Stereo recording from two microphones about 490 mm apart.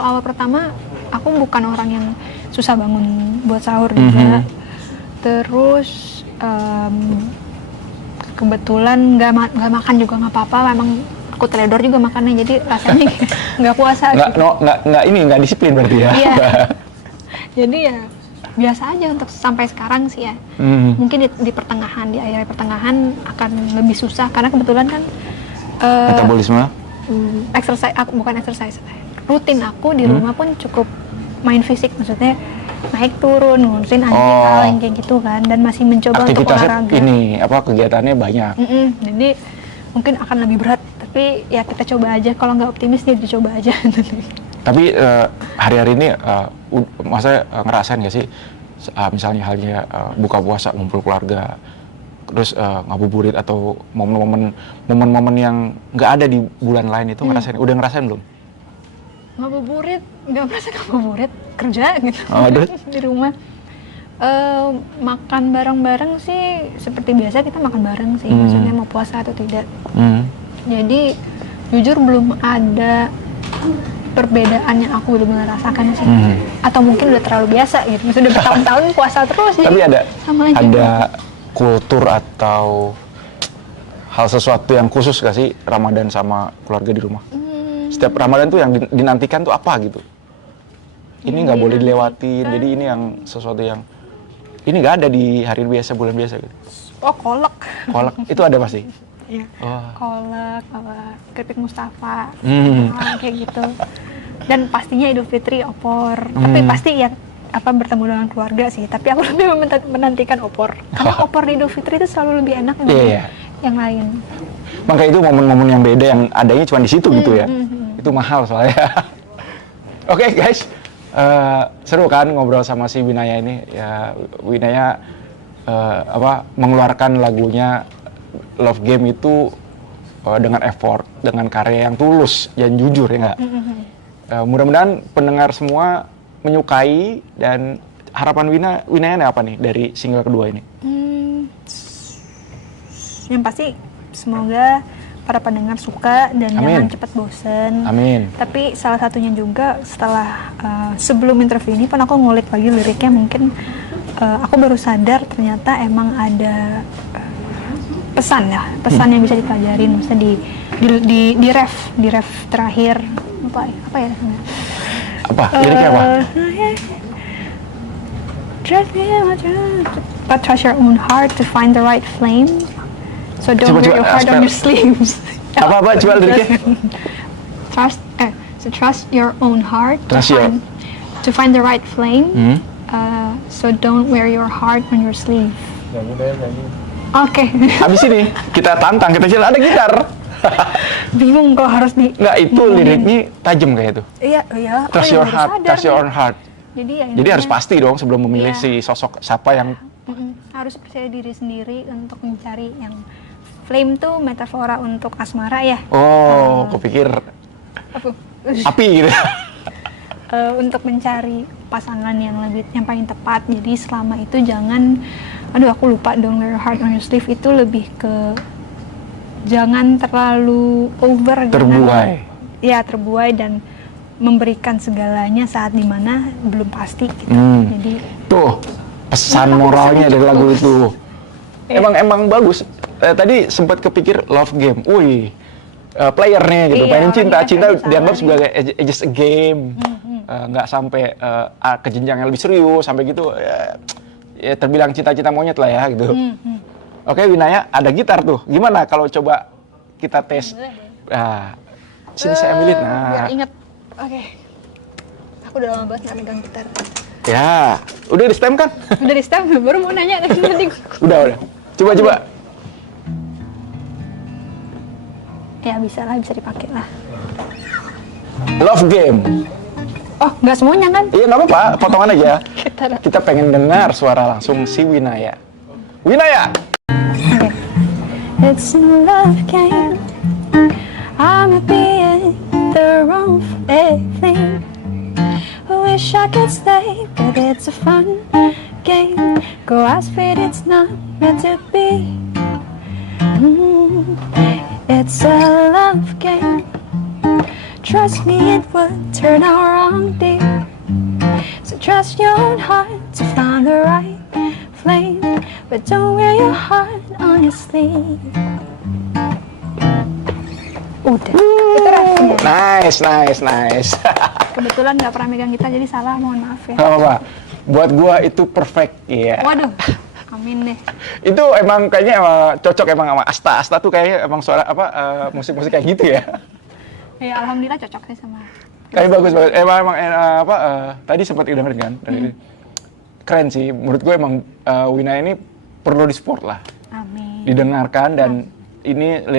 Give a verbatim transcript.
Awal pertama aku bukan orang yang susah bangun buat sahur juga. Mm-hmm. Terus um, kebetulan nggak ma- nggak makan juga nggak apa-apa. Memang aku teledor juga makannya, jadi rasanya nggak puasa. Nggak gitu. no, nggak nggak ini nggak disiplin berarti ya. Iya. Jadi ya biasa aja untuk sampai sekarang sih ya. Mm-hmm. Mungkin di, di pertengahan di akhir pertengahan akan lebih susah karena kebetulan kan uh, metabolisme. Um, exercise aku bukan exercise. Rutin aku di rumah hmm. pun cukup main fisik, maksudnya naik turun, ngurusin anjing oh. hal yang kayak gitu kan, dan masih mencoba untuk olahraga. Ini apa kegiatannya banyak. Mm-mm, jadi mungkin akan lebih berat, tapi ya kita coba aja. Kalau nggak optimis ya dicoba aja. Tapi uh, hari-hari ini, uh, masa uh, ngerasain nggak sih, uh, misalnya halnya uh, buka puasa ngumpul keluarga, terus uh, ngabuburit atau momen-momen momen-momen yang nggak ada di bulan lain itu hmm. ngerasain? Udah ngerasain belum? Ngabuburit, nggak merasa ngabuburit, kerja gitu oh, di rumah. Uh, makan bareng-bareng sih seperti biasa, kita makan bareng sih, hmm. maksudnya mau puasa atau tidak. Hmm. Jadi jujur belum ada perbedaan yang aku benar-benar rasakan sih. Hmm. Atau mungkin udah terlalu biasa gitu, sudah bertahun-tahun puasa terus. Tapi ada sama aja ada gitu. Kultur atau hal sesuatu yang khusus gak sih Ramadan sama keluarga di rumah? Setiap Ramadan tuh yang dinantikan tuh apa gitu? Ini nggak boleh dilewatin, jadi ini yang sesuatu yang ini nggak ada di hari biasa, bulan biasa gitu. Oh, kolak. Kolak itu ada pasti? Iya. Oh. Kolak, apa, keripik Mustafa, hmm. oh, kayak gitu. Dan pastinya Idul Fitri opor. Hmm. Tapi pasti ya apa bertemu dengan keluarga sih. Tapi aku lebih menantikan opor. Karena oh. opor di Idul Fitri itu selalu lebih enak dari yeah, yeah. yang lain. Maka itu momen-momen yang beda yang adanya cuma di situ hmm, gitu ya. Hmm, hmm. Itu mahal soalnya. Oke okay, guys, uh, seru kan ngobrol sama si Winaya ini. Ya Winaya uh, apa mengeluarkan lagunya Love Game itu uh, dengan effort, dengan karya yang tulus dan jujur ya nggak. Mm-hmm. Uh, mudah-mudahan pendengar semua menyukai, dan harapan Wina Winaya apa nih dari single kedua ini? Hmm, yang pasti semoga para pendengar suka dan Amin. Jangan cepat bosen. Amin. Tapi salah satunya juga setelah uh, sebelum interview ini pun aku ngulik lagi liriknya, mungkin uh, aku baru sadar ternyata emang ada uh, pesan ya, pesan hmm. yang bisa dipelajarin, misalnya di di di, di ref, di ref terakhir apa apa ya? Apa? Liriknya uh, apa? But trust your own heart to find the right flame. So don't wear your heart on your sleeves. Apa-apa coba liriknya? Trust, uh, so trust your own heart trust to, find, your... to find the right flame. Mm. Uh, so don't wear your heart on your sleeve. Oke. Okay. Habis ini kita tantang, kita coba ada gitar. Bingung kok harus di. Nggak, itu liriknya tajam kayak itu. Iya, iya. Trust your heart, trust your own heart. Jadi, ya, Jadi harus pasti dong sebelum memilih iya. si sosok siapa yang. Mm-mm. Harus percaya diri sendiri untuk mencari yang flame tuh metafora untuk asmara ya. Oh, um, kupikir apa? Api gitu. uh, untuk mencari pasangan yang lebih yang paling tepat. Jadi selama itu jangan, aduh aku lupa dong, wear your heart on your sleeve itu lebih ke jangan terlalu over, terbuai. Jangan, ya terbuai dan memberikan segalanya saat dimana belum pasti gitu. Hmm. Jadi tuh pesan moralnya dari lagu itu. Eh. Emang emang bagus. Eh, tadi sempat kepikir love game. Wih, uh, playernya gitu, iya, mainin cinta, cinta dianggap sebagai just a game. Mm-hmm. uh, nggak sampai uh, ke jenjang yang lebih serius sampai gitu. Ya, ya terbilang cinta-cinta monyet lah ya gitu. Mm-hmm. Oke, Winaya ada gitar tuh. Gimana kalau coba kita tes? Nah, sini uh, saya ambilin. Nah, biar inget. Oke, okay. Aku udah lama banget nggak megang gitar. Ya, udah di stem kan? Udah di stem, baru mau nanya nanti. Udah, udah. Coba, coba. Ya bisa lah, bisa dipakai lah. Love game. Oh, nggak semuanya kan? Iya, nggak apa-apa, potongan aja. Kita, Kita pengen dengar suara langsung si Winaya. Winaya. Okay. It's a love game. I'm being the wrong thing. I wish I could stay, but it's a fun game. Go ask it, it's not meant to be. Mm. It's a love game. Trust me, it would turn out wrong, dear. So trust your own heart to find the right flame, but don't wear your heart on your sleeve. Udah, itu rasanya. Nice, nice, nice. Kebetulan nggak pernah megang gitar, jadi salah, mohon maaf ya. Gak apa-apa. Buat gua itu perfect, iya. Yeah. Waduh. Amin deh. Itu emang kayaknya emang cocok emang sama Asta. Asta tuh kayaknya emang suara apa uh, musik-musik kayak gitu ya. Ya alhamdulillah cocok sih sama. Kayak bagus banget. Emang emang uh, apa uh, tadi sempat dengerin kan. Hmm. Keren sih. Menurut gue emang uh, Winaya ini perlu di support lah. Amin. Didengarkan dan Amin. Ini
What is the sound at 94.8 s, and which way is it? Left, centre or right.
Speech, right.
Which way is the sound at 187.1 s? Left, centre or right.
Left.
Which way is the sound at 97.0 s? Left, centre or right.
Left.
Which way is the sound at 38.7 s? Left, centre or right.
Left.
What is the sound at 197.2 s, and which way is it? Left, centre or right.
Speech, right.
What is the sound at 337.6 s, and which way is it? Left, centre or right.
A man's voice, right.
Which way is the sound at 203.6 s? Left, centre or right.
Left.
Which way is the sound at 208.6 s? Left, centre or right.
Right.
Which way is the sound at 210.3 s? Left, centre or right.
Left.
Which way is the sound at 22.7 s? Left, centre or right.
Left.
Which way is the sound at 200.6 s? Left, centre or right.
Left.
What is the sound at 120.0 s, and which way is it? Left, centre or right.
A man's voice, right.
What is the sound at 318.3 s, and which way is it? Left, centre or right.
Speech, right.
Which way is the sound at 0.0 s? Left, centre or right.
Left.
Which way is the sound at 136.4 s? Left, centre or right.
Right.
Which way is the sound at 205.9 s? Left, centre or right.
Right.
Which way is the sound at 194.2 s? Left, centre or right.
Left.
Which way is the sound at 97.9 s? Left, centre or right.
Right.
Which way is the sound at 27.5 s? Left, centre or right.
Left.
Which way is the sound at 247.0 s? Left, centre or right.
Right.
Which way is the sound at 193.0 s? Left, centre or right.
Right.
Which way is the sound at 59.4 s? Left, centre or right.
Left.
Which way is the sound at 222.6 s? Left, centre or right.
Left.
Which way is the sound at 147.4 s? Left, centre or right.
Left.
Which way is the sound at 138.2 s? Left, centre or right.
Right.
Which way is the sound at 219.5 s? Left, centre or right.
Left.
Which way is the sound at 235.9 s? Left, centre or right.
Right.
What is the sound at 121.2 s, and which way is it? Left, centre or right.
Speech, right.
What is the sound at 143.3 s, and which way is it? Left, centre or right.
A woman's voice, left.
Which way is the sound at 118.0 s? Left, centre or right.
Right.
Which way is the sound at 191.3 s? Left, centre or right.
Left.